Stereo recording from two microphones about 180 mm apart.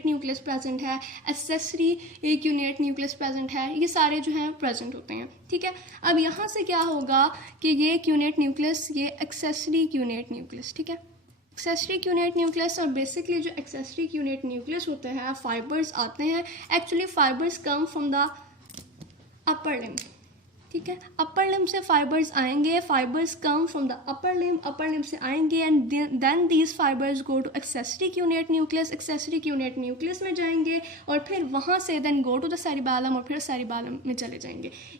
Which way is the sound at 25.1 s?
55° right (ahead or behind).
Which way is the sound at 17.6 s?
50° right (ahead or behind).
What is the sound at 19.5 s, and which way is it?
A woman's voice, 50° right (ahead or behind).